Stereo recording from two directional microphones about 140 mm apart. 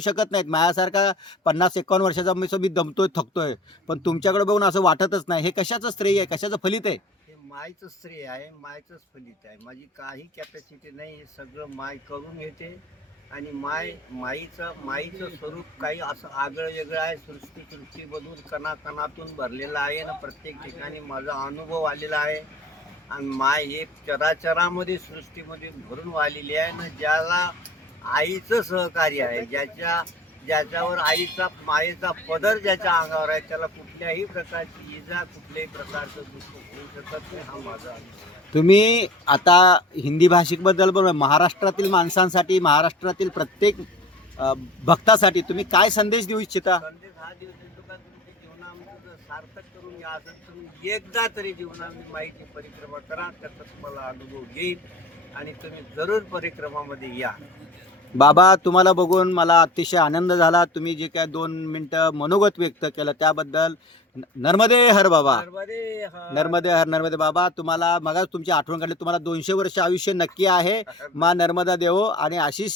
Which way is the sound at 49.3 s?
15° left (ahead or behind).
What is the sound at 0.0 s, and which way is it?
A man's voice, 30° left (ahead or behind).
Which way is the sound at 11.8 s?
20° left (ahead or behind).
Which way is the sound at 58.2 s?
25° left (ahead or behind).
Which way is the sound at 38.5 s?
35° left (ahead or behind).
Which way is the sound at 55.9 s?
20° left (ahead or behind).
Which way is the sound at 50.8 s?
20° left (ahead or behind).